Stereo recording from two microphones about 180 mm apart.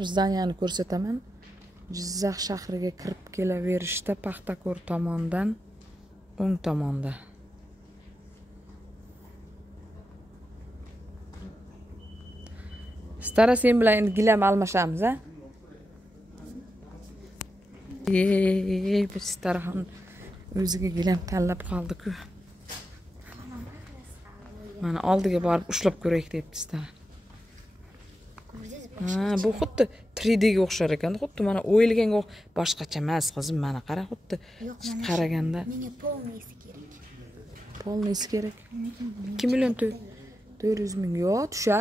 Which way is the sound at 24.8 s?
Centre (ahead or behind).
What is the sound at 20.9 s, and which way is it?
A woman's voice, 20° right (ahead or behind).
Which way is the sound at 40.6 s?
20° right (ahead or behind).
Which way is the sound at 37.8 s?
20° right (ahead or behind).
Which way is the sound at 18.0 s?
5° left (ahead or behind).